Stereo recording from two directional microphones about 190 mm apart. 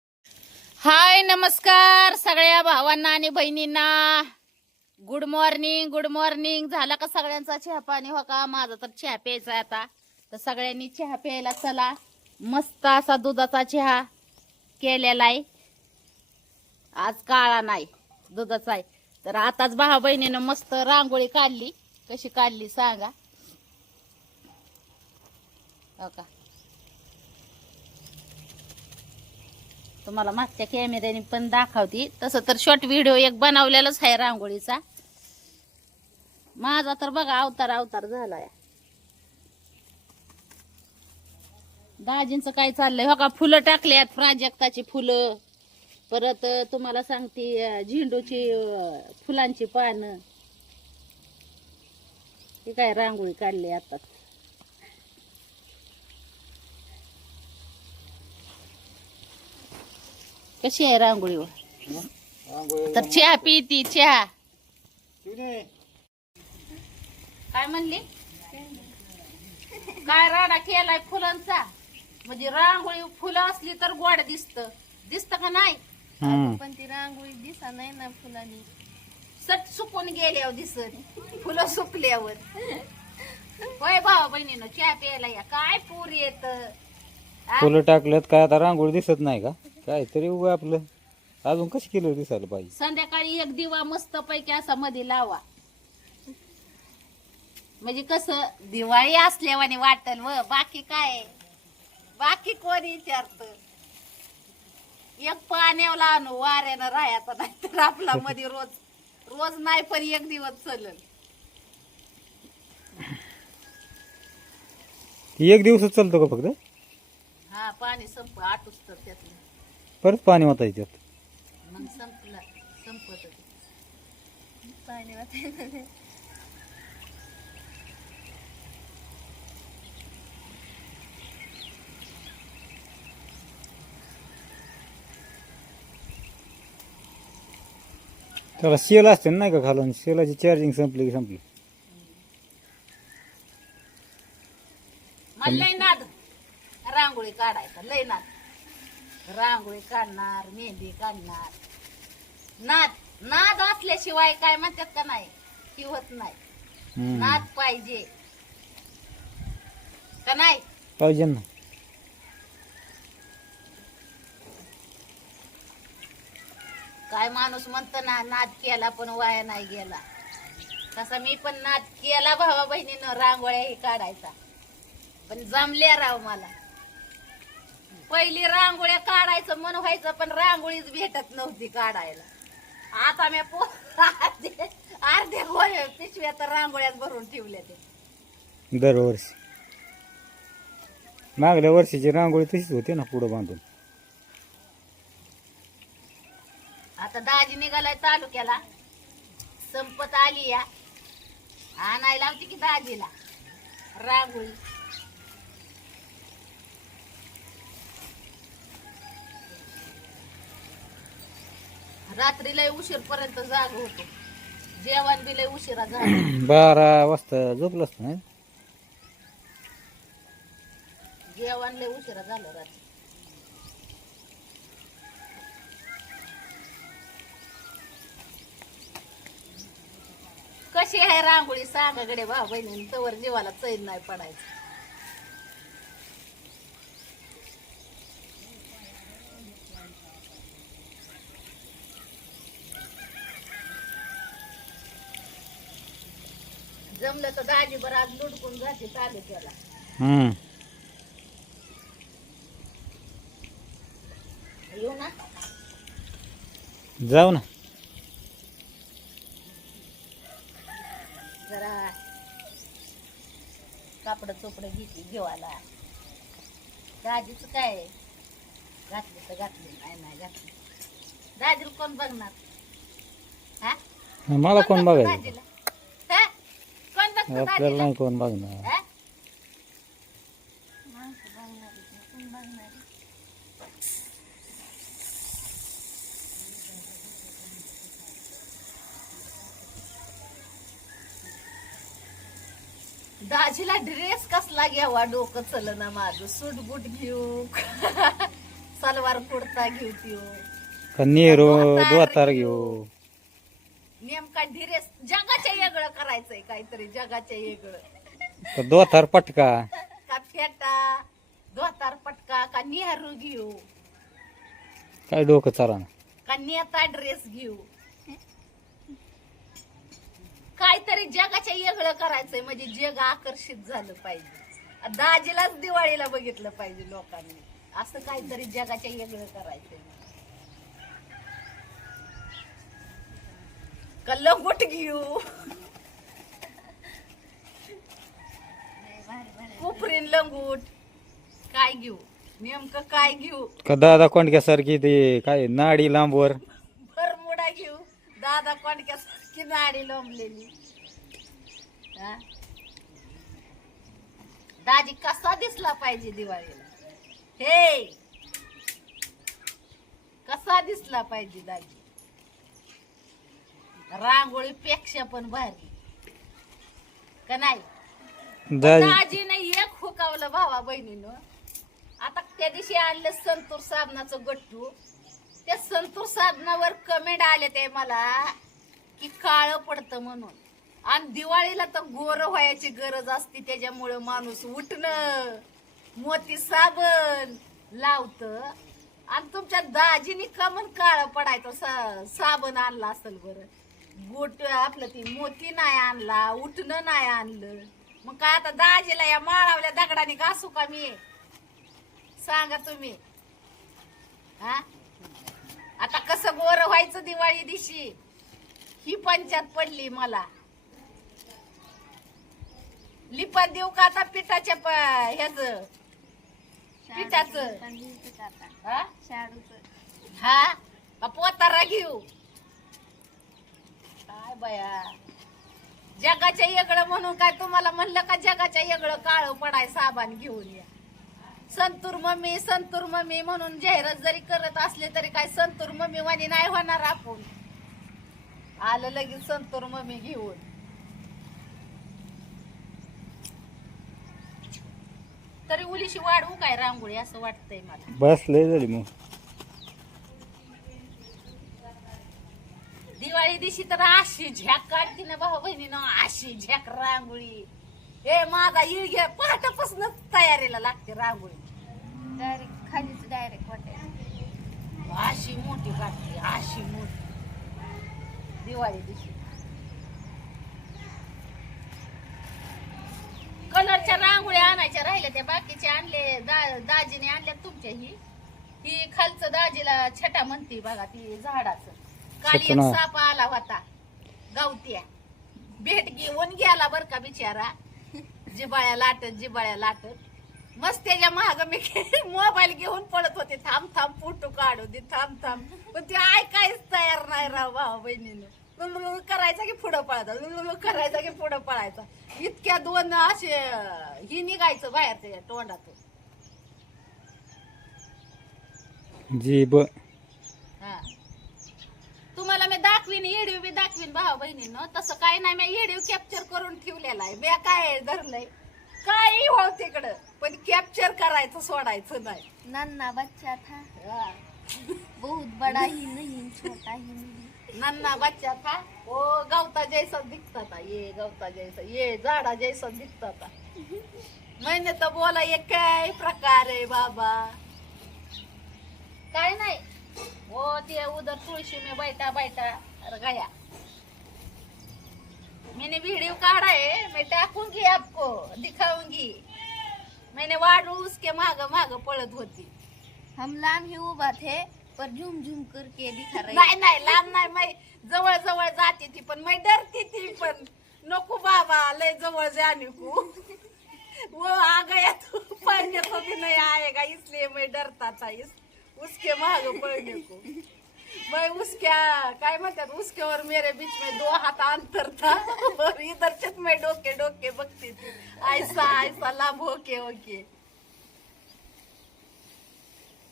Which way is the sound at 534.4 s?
5° left (ahead or behind).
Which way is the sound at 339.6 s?
15° left (ahead or behind).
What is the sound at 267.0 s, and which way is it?
Speech, 10° left (ahead or behind).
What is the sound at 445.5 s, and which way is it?
A woman's voice, 10° left (ahead or behind).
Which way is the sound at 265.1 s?
15° left (ahead or behind).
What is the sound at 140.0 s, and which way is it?
Speech, 15° right (ahead or behind).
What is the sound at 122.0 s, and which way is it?
Speech, 10° left (ahead or behind).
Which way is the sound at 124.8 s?
5° right (ahead or behind).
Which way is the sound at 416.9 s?
10° left (ahead or behind).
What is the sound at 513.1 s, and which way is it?
A woman's voice, 10° left (ahead or behind).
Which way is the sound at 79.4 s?
10° left (ahead or behind).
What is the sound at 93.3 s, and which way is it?
A woman's voice, 25° left (ahead or behind).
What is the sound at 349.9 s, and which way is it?
Speech, 15° left (ahead or behind).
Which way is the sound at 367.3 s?
10° left (ahead or behind).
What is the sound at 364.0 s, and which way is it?
A woman's voice, 10° left (ahead or behind).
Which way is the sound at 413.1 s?
5° left (ahead or behind).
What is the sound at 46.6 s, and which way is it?
Speech, 35° right (ahead or behind).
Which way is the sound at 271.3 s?
15° left (ahead or behind).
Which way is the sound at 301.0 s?
5° right (ahead or behind).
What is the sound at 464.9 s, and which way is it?
A woman's voice, 10° left (ahead or behind).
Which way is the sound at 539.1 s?
5° left (ahead or behind).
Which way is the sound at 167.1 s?
10° left (ahead or behind).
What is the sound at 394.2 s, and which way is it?
A woman's voice, 10° left (ahead or behind).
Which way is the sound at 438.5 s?
5° left (ahead or behind).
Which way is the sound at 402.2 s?
10° left (ahead or behind).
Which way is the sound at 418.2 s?
10° right (ahead or behind).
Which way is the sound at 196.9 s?
15° left (ahead or behind).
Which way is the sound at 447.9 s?
10° right (ahead or behind).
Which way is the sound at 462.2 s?
10° right (ahead or behind).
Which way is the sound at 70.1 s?
15° left (ahead or behind).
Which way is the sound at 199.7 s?
10° left (ahead or behind).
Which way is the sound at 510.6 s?
10° left (ahead or behind).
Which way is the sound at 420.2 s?
10° left (ahead or behind).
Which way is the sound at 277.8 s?
10° right (ahead or behind).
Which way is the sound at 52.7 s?
40° right (ahead or behind).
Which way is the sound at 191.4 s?
15° right (ahead or behind).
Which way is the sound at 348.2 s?
10° left (ahead or behind).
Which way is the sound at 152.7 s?
15° left (ahead or behind).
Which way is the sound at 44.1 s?
30° right (ahead or behind).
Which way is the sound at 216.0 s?
10° right (ahead or behind).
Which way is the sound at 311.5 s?
10° left (ahead or behind).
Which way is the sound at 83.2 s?
10° right (ahead or behind).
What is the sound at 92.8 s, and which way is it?
Speech, 20° left (ahead or behind).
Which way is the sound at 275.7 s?
15° right (ahead or behind).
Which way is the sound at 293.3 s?
10° left (ahead or behind).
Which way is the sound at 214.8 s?
15° left (ahead or behind).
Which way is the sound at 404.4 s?
10° left (ahead or behind).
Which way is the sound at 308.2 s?
10° right (ahead or behind).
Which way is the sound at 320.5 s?
10° left (ahead or behind).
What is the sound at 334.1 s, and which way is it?
Speech, 10° left (ahead or behind).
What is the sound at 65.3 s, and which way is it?
Speech, 45° left (ahead or behind).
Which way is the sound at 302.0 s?
10° right (ahead or behind).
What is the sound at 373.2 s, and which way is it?
A woman's voice, 10° left (ahead or behind).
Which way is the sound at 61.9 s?
5° right (ahead or behind).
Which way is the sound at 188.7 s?
10° right (ahead or behind).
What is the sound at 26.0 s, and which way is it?
Speech, 20° right (ahead or behind).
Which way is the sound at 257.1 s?
Centre (ahead or behind).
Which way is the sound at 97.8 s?
25° left (ahead or behind).